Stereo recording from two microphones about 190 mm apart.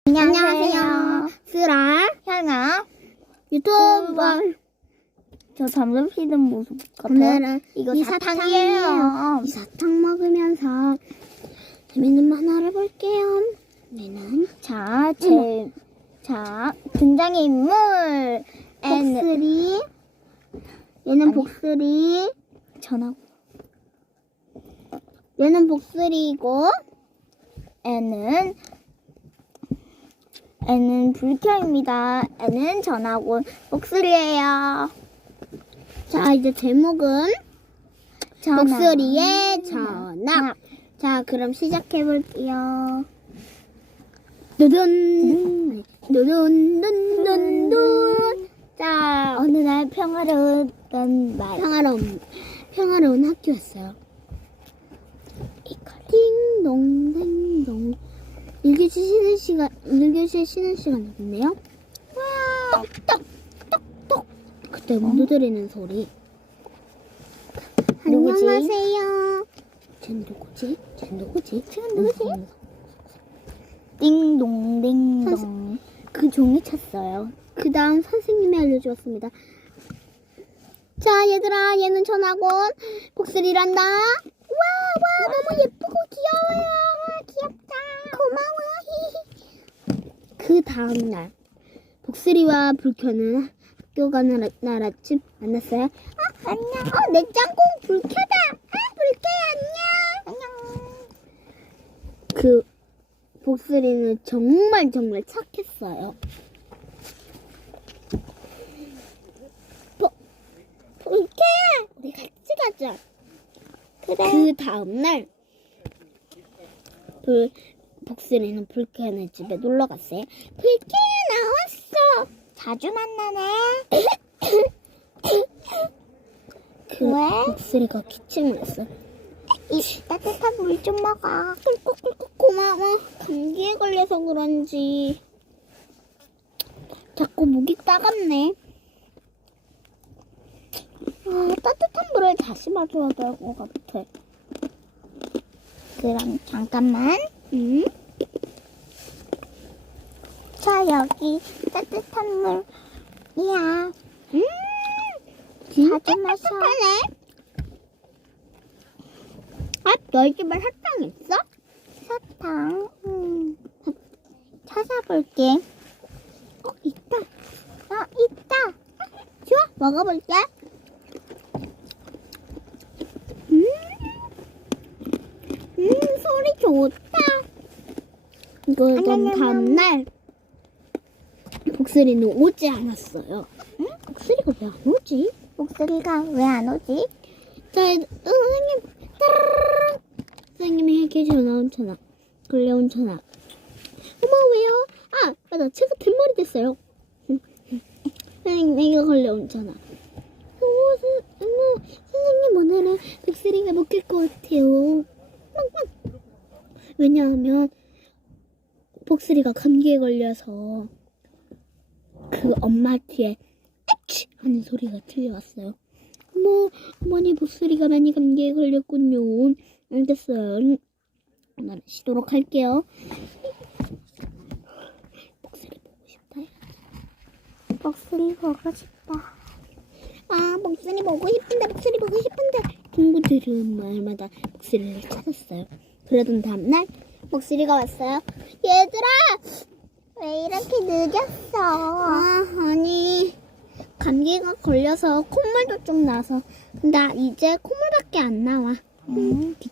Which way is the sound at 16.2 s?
5° left (ahead or behind).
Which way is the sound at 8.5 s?
5° left (ahead or behind).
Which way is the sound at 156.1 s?
25° right (ahead or behind).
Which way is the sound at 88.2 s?
20° right (ahead or behind).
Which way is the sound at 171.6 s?
15° right (ahead or behind).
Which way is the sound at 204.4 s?
35° right (ahead or behind).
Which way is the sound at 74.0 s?
20° left (ahead or behind).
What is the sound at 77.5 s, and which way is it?
Speech, 15° right (ahead or behind).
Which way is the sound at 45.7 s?
15° right (ahead or behind).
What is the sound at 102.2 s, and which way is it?
A child's voice, 15° right (ahead or behind).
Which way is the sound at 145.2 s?
30° left (ahead or behind).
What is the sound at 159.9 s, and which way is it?
Speech, 25° right (ahead or behind).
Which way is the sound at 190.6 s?
30° right (ahead or behind).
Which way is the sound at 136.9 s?
30° right (ahead or behind).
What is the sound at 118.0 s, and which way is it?
Speech, 35° right (ahead or behind).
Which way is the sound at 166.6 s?
35° right (ahead or behind).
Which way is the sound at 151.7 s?
10° left (ahead or behind).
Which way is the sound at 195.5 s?
30° right (ahead or behind).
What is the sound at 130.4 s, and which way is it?
Speech, 25° left (ahead or behind).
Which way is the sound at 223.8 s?
45° right (ahead or behind).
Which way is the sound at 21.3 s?
15° right (ahead or behind).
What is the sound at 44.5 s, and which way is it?
Speech, 10° right (ahead or behind).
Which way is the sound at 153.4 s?
30° left (ahead or behind).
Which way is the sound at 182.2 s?
35° right (ahead or behind).